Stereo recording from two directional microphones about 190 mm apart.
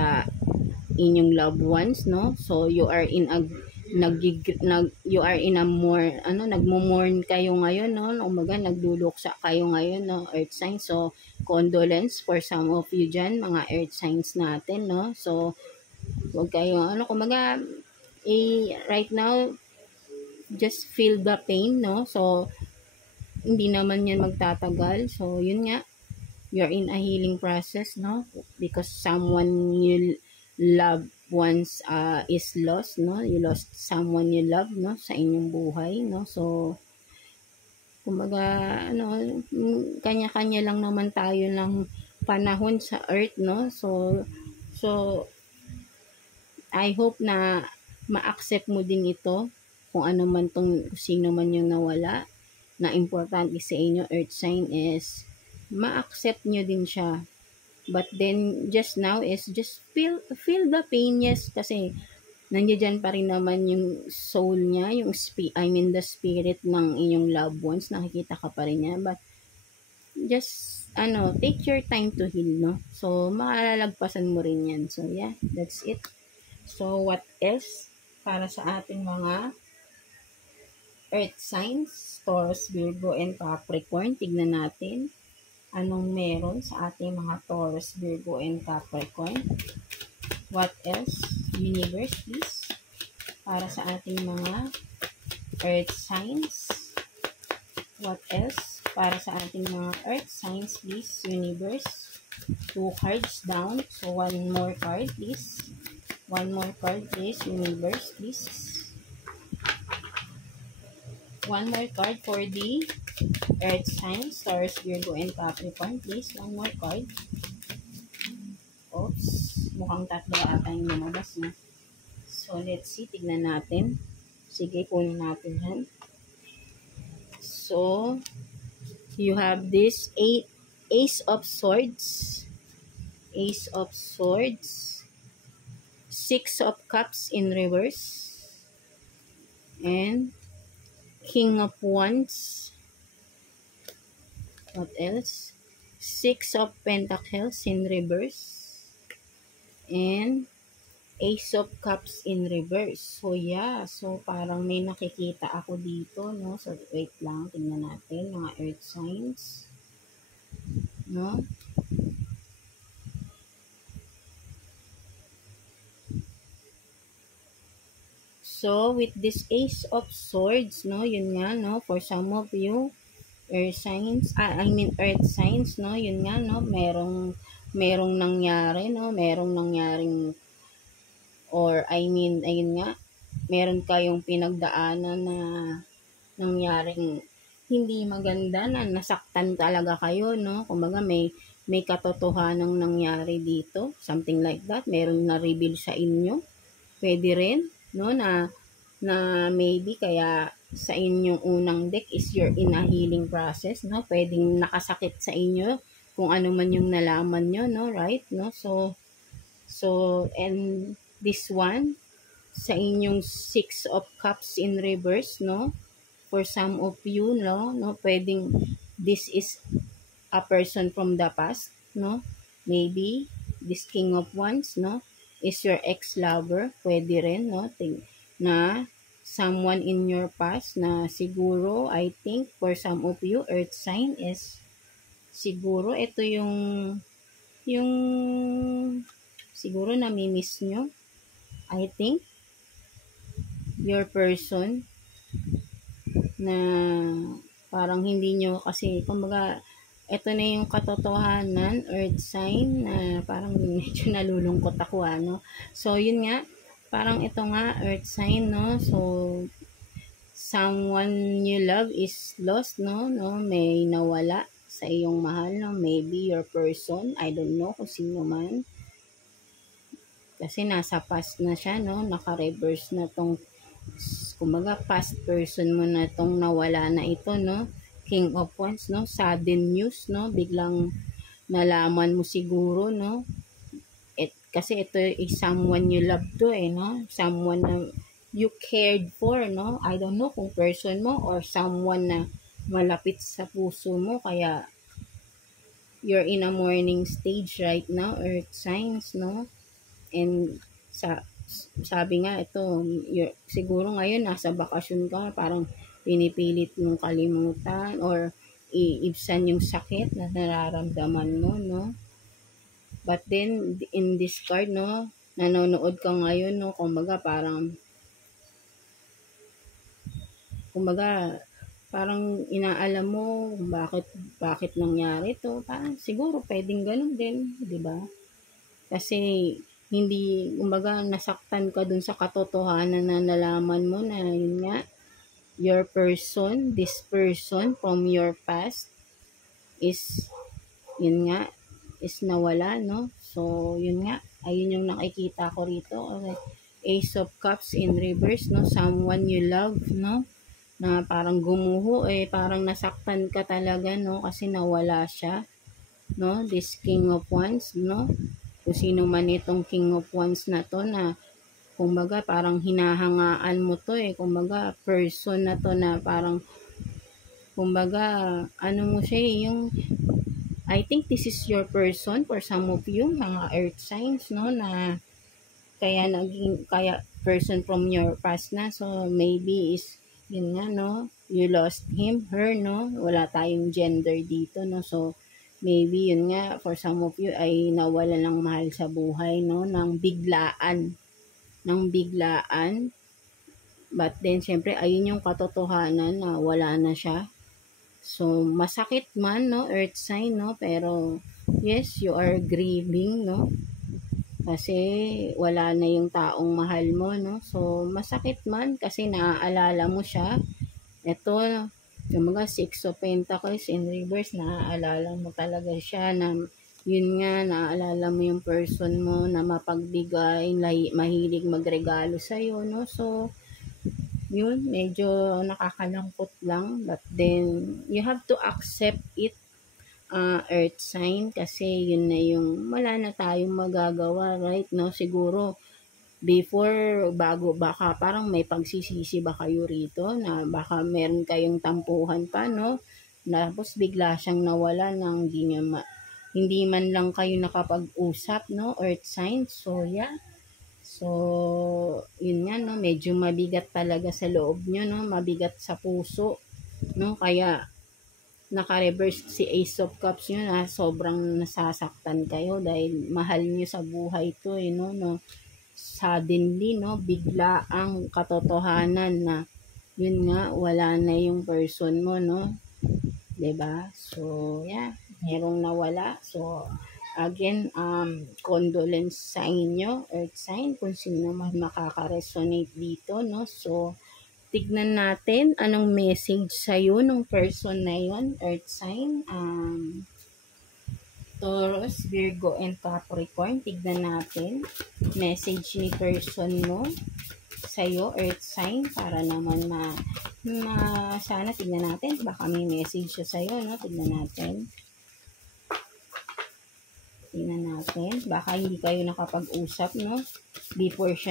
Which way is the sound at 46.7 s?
45° left (ahead or behind).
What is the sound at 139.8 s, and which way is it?
Speech, 45° left (ahead or behind).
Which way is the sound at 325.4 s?
45° left (ahead or behind).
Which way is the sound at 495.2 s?
45° left (ahead or behind).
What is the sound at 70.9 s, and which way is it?
A woman's voice, 45° left (ahead or behind).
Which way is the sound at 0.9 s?
50° left (ahead or behind).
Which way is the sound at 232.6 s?
45° left (ahead or behind).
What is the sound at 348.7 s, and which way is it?
Speech, 50° left (ahead or behind).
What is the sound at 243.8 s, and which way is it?
Speech, 50° left (ahead or behind).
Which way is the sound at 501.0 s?
45° left (ahead or behind).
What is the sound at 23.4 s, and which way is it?
Speech, 45° left (ahead or behind).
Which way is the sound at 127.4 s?
45° left (ahead or behind).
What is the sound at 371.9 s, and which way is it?
Speech, 50° left (ahead or behind).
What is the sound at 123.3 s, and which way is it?
Speech, 45° left (ahead or behind).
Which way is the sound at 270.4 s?
45° left (ahead or behind).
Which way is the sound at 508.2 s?
45° left (ahead or behind).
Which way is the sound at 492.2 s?
50° left (ahead or behind).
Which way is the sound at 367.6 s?
50° left (ahead or behind).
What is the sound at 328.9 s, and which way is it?
Speech, 45° left (ahead or behind).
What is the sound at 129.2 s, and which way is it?
Speech, 50° left (ahead or behind).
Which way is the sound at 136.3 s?
50° left (ahead or behind).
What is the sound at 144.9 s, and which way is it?
Speech, 45° left (ahead or behind).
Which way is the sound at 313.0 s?
45° left (ahead or behind).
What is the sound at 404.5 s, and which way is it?
Speech, 50° left (ahead or behind).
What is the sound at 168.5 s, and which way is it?
Speech, 40° left (ahead or behind).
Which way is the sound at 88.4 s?
35° left (ahead or behind).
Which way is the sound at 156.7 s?
35° left (ahead or behind).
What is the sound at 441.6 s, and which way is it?
Speech, 50° left (ahead or behind).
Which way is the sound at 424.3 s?
50° left (ahead or behind).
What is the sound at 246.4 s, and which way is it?
Speech, 45° left (ahead or behind).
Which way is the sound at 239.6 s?
45° left (ahead or behind).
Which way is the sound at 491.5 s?
30° left (ahead or behind).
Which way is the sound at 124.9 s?
65° left (ahead or behind).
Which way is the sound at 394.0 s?
50° left (ahead or behind).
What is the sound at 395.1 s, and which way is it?
Speech, 45° left (ahead or behind).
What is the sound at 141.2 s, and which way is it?
Speech, 45° left (ahead or behind).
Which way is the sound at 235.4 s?
45° left (ahead or behind).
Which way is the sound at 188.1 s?
45° left (ahead or behind).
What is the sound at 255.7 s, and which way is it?
Speech, 45° left (ahead or behind).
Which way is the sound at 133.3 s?
35° left (ahead or behind).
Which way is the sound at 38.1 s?
50° left (ahead or behind).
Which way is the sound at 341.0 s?
50° left (ahead or behind).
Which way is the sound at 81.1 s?
50° left (ahead or behind).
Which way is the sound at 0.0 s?
50° left (ahead or behind).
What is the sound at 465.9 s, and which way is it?
Speech, 40° left (ahead or behind).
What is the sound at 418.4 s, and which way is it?
Speech, 45° left (ahead or behind).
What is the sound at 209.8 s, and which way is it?
Speech, 45° left (ahead or behind).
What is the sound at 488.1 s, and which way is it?
Speech, 35° left (ahead or behind).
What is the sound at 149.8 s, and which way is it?
Speech, 45° left (ahead or behind).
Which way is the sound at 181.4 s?
45° left (ahead or behind).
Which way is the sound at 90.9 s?
15° left (ahead or behind).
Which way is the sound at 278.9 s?
50° left (ahead or behind).